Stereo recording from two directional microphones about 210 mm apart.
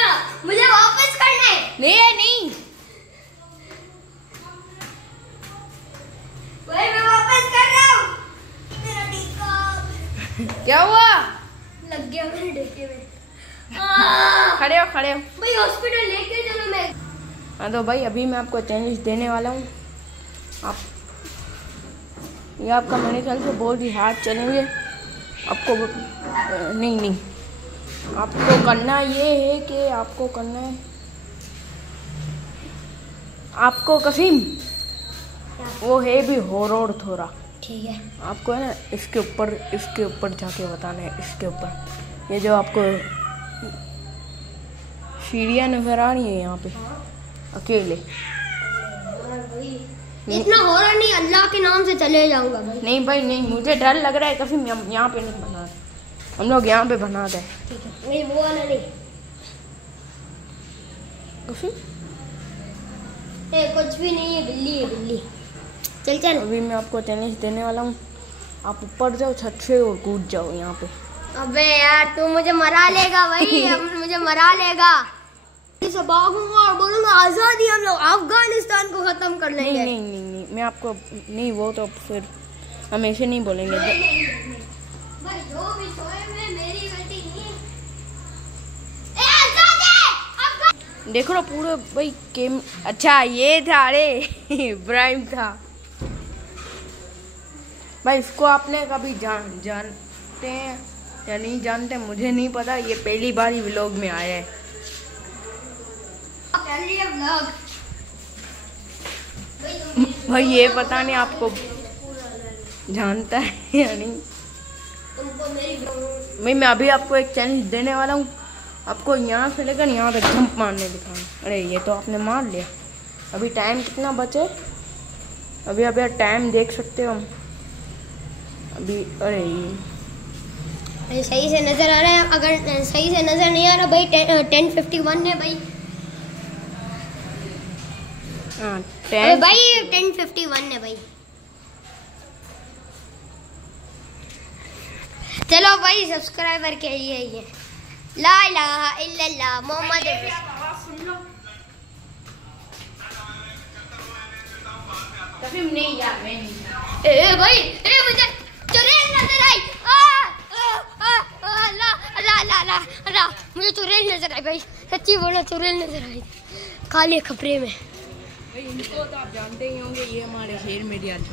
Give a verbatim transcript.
मुझे वापस करना है। नहीं है नहीं भाई, मैं वापस कर रहा हूँ। मेरा टीका क्या हुआ? लग गया मेरे ढेके में। खड़े हो खड़े हो भाई, हॉस्पिटल लेके चलो। मैं हाँ तो भाई अभी मैं आपको चैलेंज देने वाला हूँ। आप ये आपका मेरे ख्याल से बहुत ही हार्ड चैलेंज है। आपको नहीं नहीं आपको करना ये है कि आपको करना है, आपको कसीम वो है भी हॉरर थोड़ा, ठीक है? आपको है ना इसके ऊपर इसके ऊपर जाके बताना है। इसके ऊपर ये जो आपको सीढ़ियाँ नजर आ रही है यहाँ पे अकेले, इतना हॉरर नहीं, अल्लाह के नाम से चले जाऊंगा भाई। नहीं भाई नहीं, मुझे डर लग रहा है कसीम। यहाँ पे नहीं बना, हम लोग यहाँ पे बना दे, ठीक है? नहीं वो वाला नहीं कसीम, ए कुछ भी नहीं है, बिल्ली है बिल्ली। चल चल अभी मैं आपको चैलेंज देने वाला हूँ। आप ऊपर जाओ छत से और कूद जाओ यहाँ पे। अबे यार तू मुझे मरा लेगा भाई, मुझे मरा लेगा। भागूंगा और बोलूंगा आजादी, हम लोग अफगानिस्तान को खत्म कर लेंगे। नहीं नहीं नहीं, नहीं मैं आपको नहीं, वो तो फिर हम ऐसे नहीं बोलेंगे। नहीं, नहीं, नहीं, भाई जो भी सोए में मेरी गलती नहीं। ए आजादी देख लो पूरे भाई केम। अच्छा ये था, अरे इब्राहिम था भाई। इसको आपने कभी जान जानते हैं या नहीं जानते मुझे नहीं पता, ये पहली बार ही व्लॉग में आया है। भाई ये पता नहीं आपको जानता है या नहीं। भाई मैं अभी आपको एक चैलेंज देने वाला हूँ। आपको यहाँ से लेकर यहाँ तक जंप मारने दिखाना। अरे ये तो आपने मार लिया। अभी टाइम कितना बचे? अभी अभी टाइम देख सकते हो हम अभी। अरे सही से नजर आ रहा है? अगर सही से नजर नहीं आ रहा भाई, टेन फिफ्टी वन है भाई। हाँ भाई टेन फिफ्टी वन है भाई। चलो भाई सब्सक्राइबर के लिए ये ला इलाहा इल्लल्लाह मोहम्मद। नहीं यार मैं नहीं। ए भाई ए मुझे चुड़ैल नजर आई। आ आ आ ला ला ला ला ला मुझे चुड़ैल नजर आई भाई, सच्ची बोलो चुड़ैल नजर आई काले कपड़े में। भाई इनको तो आप जानते ही होंगे, ये हमारे शेर मीडिया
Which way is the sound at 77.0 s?
15° right (ahead or behind).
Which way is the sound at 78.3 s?
10° left (ahead or behind).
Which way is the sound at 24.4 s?
10° right (ahead or behind).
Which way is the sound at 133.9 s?
25° left (ahead or behind).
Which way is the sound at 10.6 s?
20° right (ahead or behind).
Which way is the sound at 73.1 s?
5° left (ahead or behind).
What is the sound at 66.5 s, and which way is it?
Speech, 10° right (ahead or behind).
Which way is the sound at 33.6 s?
5° right (ahead or behind).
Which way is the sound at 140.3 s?
55° left (ahead or behind).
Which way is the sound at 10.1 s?
5° right (ahead or behind).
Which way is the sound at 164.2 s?
5° left (ahead or behind).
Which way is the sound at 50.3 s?
30° left (ahead or behind).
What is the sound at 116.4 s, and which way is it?
Speech, centre (ahead or behind).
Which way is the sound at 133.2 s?
55° left (ahead or behind).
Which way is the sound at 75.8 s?
25° right (ahead or behind).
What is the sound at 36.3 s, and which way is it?
Speech, 15° left (ahead or behind).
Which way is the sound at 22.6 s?
10° right (ahead or behind).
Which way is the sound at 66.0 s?
30° right (ahead or behind).